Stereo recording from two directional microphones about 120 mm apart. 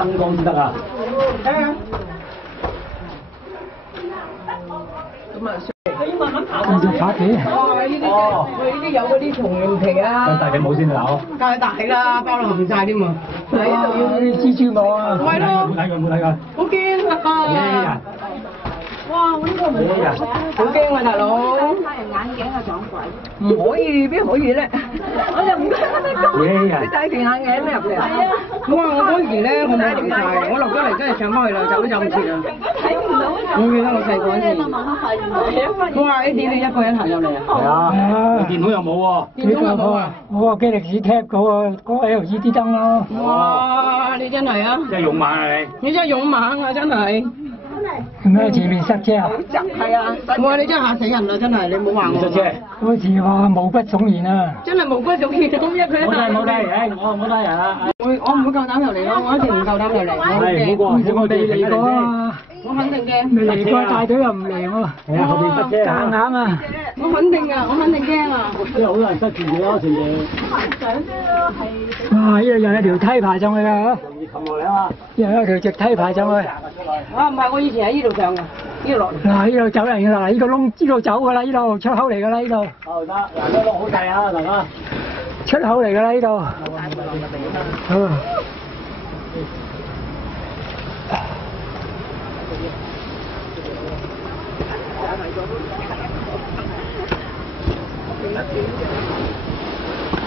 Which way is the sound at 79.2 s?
Centre (ahead or behind).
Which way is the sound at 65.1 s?
25° left (ahead or behind).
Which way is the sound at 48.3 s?
15° left (ahead or behind).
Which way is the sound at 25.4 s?
Centre (ahead or behind).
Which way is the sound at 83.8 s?
Centre (ahead or behind).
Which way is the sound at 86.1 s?
25° right (ahead or behind).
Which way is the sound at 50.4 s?
30° right (ahead or behind).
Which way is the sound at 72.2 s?
25° right (ahead or behind).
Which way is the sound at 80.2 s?
Centre (ahead or behind).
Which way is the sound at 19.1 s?
Centre (ahead or behind).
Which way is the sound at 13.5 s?
Centre (ahead or behind).